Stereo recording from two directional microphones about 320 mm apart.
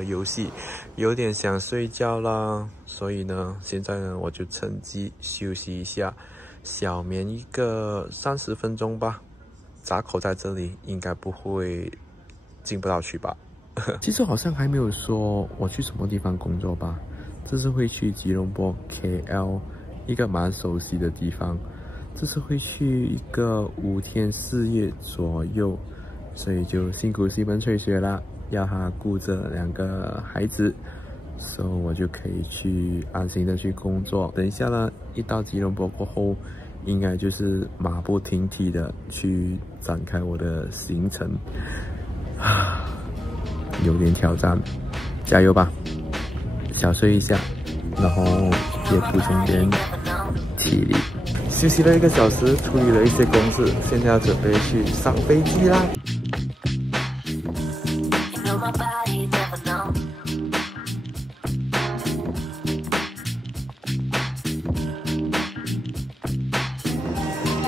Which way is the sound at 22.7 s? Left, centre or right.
Centre.